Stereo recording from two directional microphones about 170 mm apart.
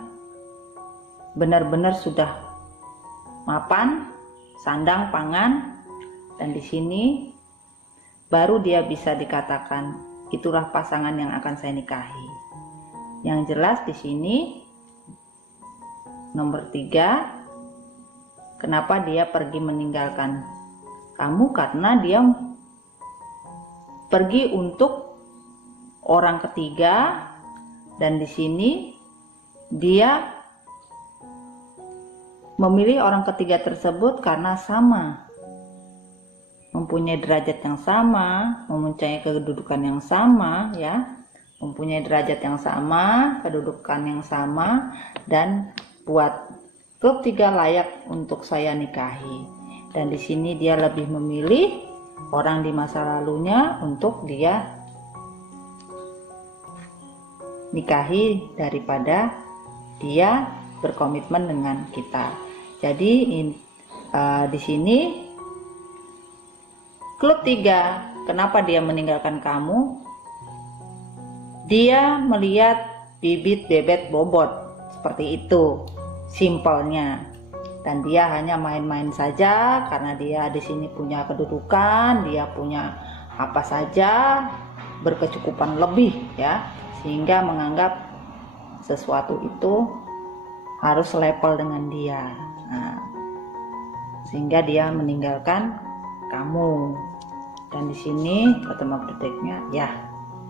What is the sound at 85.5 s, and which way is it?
A man's voice, 30° left (ahead or behind).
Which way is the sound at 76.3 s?
40° left (ahead or behind).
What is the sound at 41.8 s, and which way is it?
Speech, 45° left (ahead or behind).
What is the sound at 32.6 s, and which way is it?
A woman's voice, 40° left (ahead or behind).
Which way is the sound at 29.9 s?
40° left (ahead or behind).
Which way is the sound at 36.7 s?
40° left (ahead or behind).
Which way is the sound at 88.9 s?
35° left (ahead or behind).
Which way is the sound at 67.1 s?
45° left (ahead or behind).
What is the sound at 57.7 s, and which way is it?
Speech, 45° left (ahead or behind).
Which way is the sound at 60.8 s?
35° left (ahead or behind).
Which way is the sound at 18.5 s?
40° left (ahead or behind).